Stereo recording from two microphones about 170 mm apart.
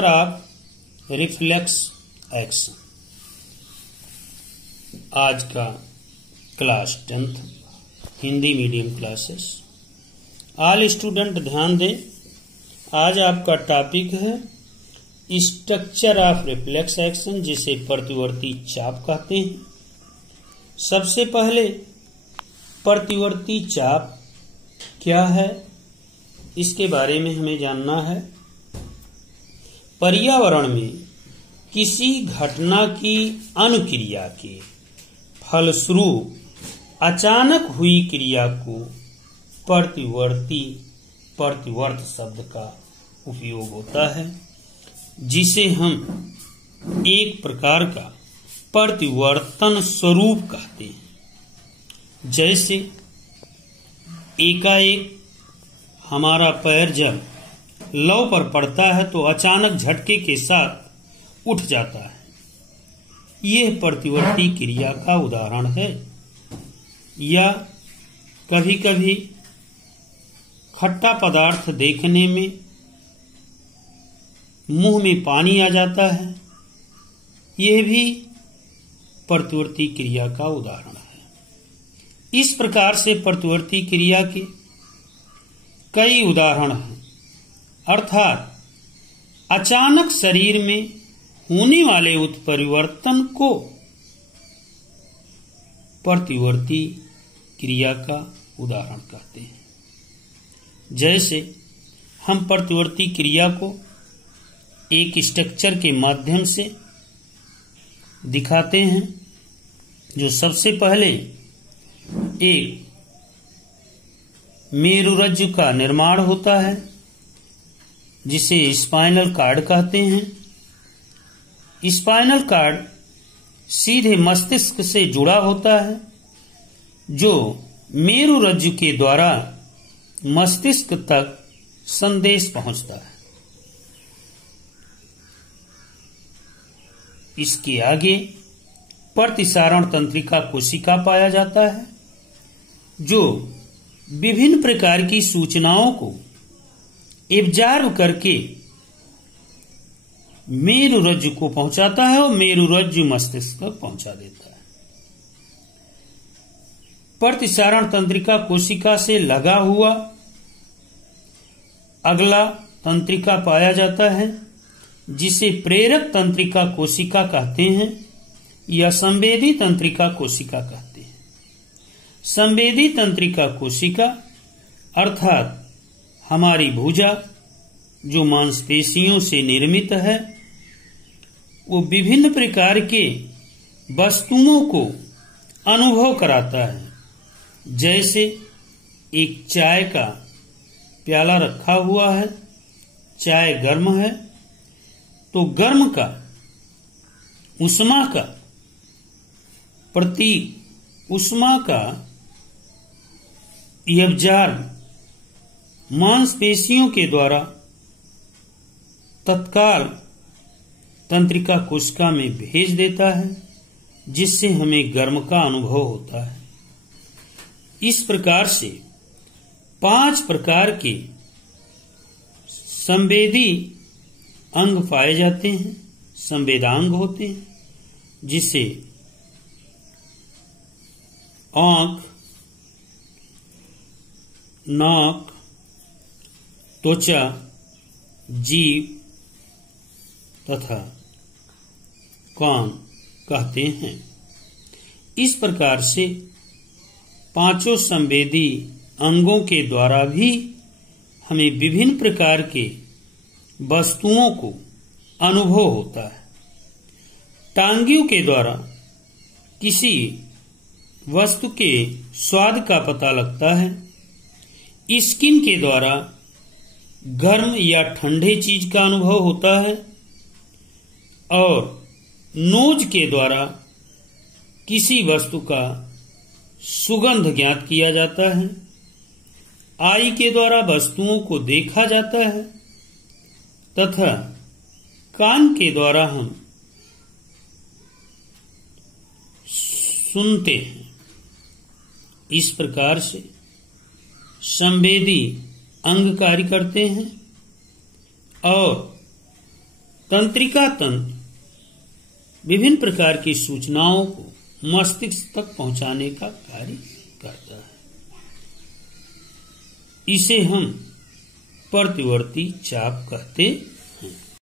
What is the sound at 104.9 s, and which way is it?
Speech, 55° left (ahead or behind).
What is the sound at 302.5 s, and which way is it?
Speech, 50° left (ahead or behind).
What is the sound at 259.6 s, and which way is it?
Speech, 55° left (ahead or behind).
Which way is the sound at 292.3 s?
50° left (ahead or behind).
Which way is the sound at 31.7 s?
40° left (ahead or behind).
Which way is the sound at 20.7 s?
40° left (ahead or behind).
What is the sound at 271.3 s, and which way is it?
Speech, 50° left (ahead or behind).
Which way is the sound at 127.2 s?
60° left (ahead or behind).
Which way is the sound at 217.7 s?
55° left (ahead or behind).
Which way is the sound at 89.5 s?
50° left (ahead or behind).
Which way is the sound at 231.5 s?
55° left (ahead or behind).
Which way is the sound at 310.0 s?
55° left (ahead or behind).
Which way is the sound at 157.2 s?
60° left (ahead or behind).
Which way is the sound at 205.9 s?
55° left (ahead or behind).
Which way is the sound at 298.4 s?
55° left (ahead or behind).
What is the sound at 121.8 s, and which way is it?
A man's voice, 60° left (ahead or behind).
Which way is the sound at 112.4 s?
60° left (ahead or behind).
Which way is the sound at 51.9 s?
45° left (ahead or behind).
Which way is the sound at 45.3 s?
40° left (ahead or behind).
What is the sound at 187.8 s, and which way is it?
Speech, 60° left (ahead or behind).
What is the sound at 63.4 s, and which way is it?
Speech, 50° left (ahead or behind).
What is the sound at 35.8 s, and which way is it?
Speech, 35° left (ahead or behind).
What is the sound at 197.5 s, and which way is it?
Speech, 55° left (ahead or behind).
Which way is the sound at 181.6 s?
60° left (ahead or behind).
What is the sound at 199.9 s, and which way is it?
Speech, 60° left (ahead or behind).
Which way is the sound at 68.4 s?
50° left (ahead or behind).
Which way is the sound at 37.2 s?
35° left (ahead or behind).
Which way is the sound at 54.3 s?
40° left (ahead or behind).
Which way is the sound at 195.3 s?
55° left (ahead or behind).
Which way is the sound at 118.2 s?
60° left (ahead or behind).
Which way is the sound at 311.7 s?
50° left (ahead or behind).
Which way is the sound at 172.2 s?
60° left (ahead or behind).